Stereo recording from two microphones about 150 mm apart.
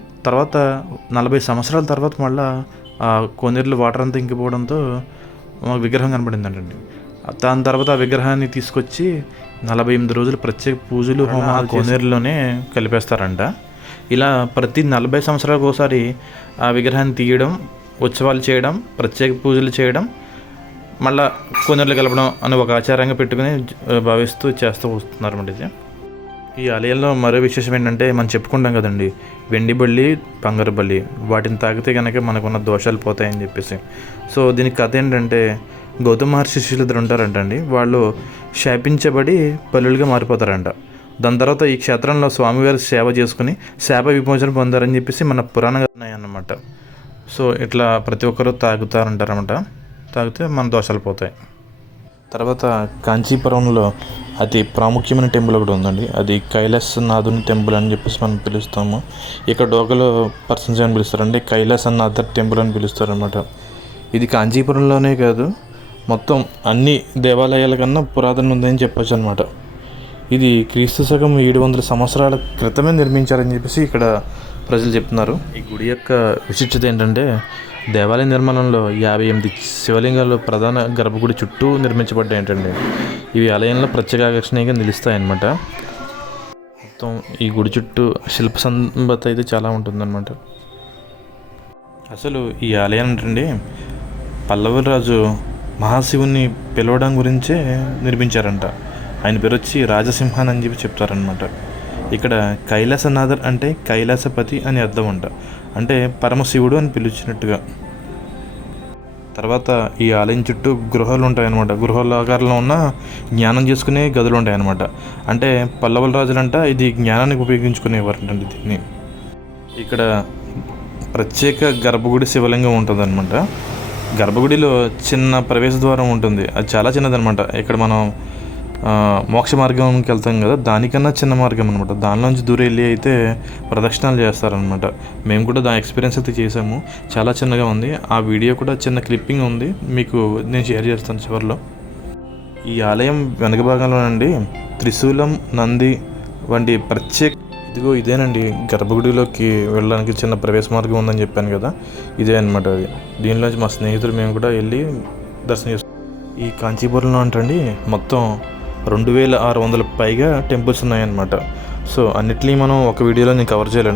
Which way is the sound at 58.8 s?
50° right (ahead or behind).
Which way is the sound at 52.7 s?
20° right (ahead or behind).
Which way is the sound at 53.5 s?
45° right (ahead or behind).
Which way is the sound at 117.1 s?
5° left (ahead or behind).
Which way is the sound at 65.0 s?
5° right (ahead or behind).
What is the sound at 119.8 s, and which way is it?
A man's voice, 15° left (ahead or behind).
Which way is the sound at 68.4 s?
50° right (ahead or behind).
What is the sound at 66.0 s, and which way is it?
Speech, 30° right (ahead or behind).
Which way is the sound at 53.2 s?
30° right (ahead or behind).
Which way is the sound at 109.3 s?
15° left (ahead or behind).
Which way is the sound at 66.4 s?
50° right (ahead or behind).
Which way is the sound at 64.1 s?
10° right (ahead or behind).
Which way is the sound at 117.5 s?
15° left (ahead or behind).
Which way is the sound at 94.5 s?
10° left (ahead or behind).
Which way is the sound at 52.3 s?
Centre (ahead or behind).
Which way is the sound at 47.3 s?
10° left (ahead or behind).